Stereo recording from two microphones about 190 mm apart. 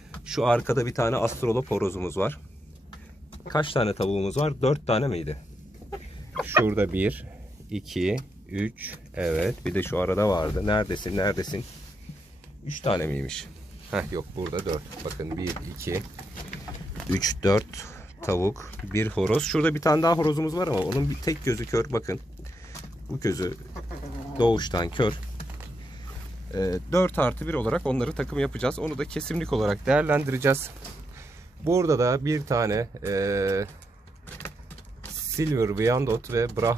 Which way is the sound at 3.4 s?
25° left (ahead or behind).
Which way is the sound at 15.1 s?
15° right (ahead or behind).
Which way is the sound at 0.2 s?
Centre (ahead or behind).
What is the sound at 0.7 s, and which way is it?
Speech, 15° left (ahead or behind).